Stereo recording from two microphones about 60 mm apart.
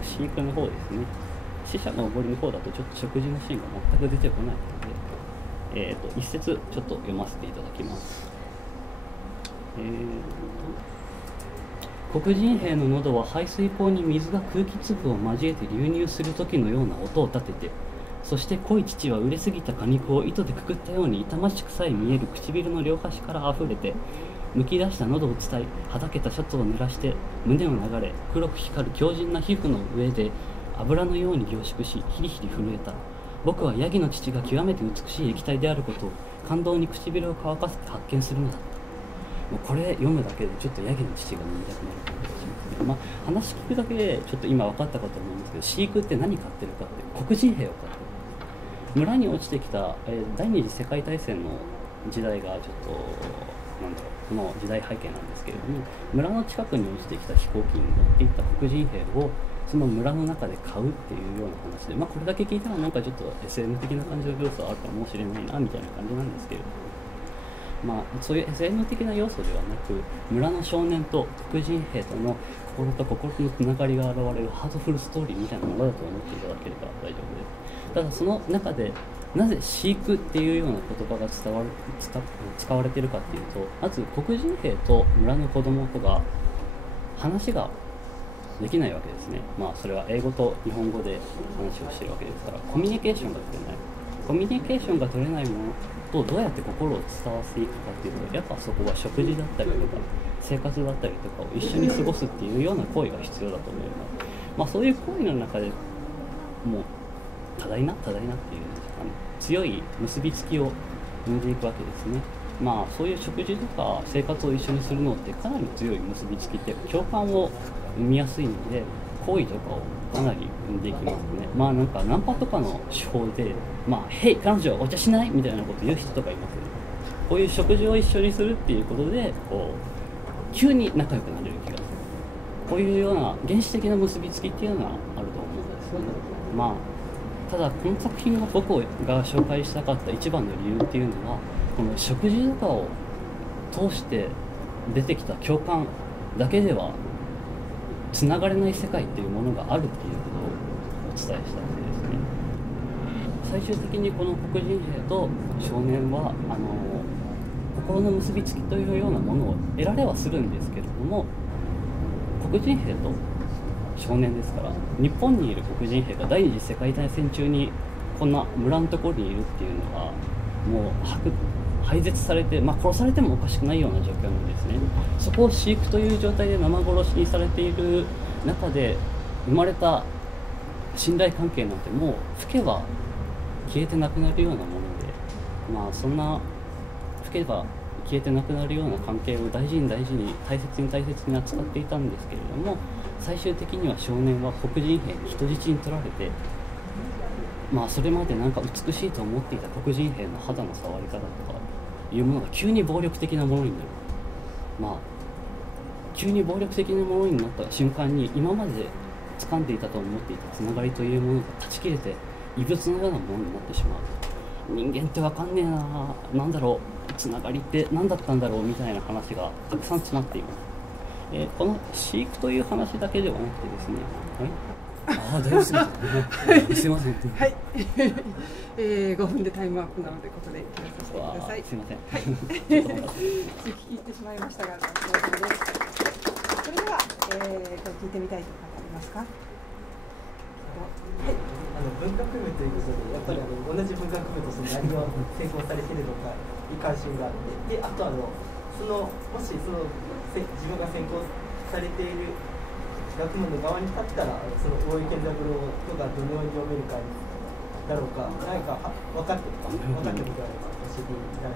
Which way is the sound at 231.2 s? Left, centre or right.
Right.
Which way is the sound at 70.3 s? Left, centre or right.
Right.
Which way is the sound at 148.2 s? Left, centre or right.
Right.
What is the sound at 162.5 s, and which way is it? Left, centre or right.
Speech, right.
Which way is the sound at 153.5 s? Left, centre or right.
Right.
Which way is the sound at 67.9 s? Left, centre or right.
Right.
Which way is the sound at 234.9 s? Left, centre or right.
Left.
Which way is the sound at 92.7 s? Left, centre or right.
Right.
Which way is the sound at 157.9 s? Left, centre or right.
Right.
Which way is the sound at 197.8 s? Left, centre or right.
Right.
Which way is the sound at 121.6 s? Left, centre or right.
Right.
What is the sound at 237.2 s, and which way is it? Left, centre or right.
Bird, left.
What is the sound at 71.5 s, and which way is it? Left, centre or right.
Speech, right.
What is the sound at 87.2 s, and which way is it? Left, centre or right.
Speech, right.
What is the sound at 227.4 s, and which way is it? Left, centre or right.
A woman's voice, centre.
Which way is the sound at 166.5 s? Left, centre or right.
Right.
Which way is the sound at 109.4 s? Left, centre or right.
Right.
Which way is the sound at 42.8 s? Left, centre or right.
Right.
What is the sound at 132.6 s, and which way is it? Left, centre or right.
Speech, right.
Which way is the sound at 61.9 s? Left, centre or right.
Right.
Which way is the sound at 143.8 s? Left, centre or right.
Right.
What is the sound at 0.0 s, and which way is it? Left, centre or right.
Speech, right.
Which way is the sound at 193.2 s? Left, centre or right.
Right.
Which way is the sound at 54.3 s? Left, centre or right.
Right.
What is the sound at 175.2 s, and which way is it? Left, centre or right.
Speech, right.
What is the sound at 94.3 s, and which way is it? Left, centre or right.
Speech, right.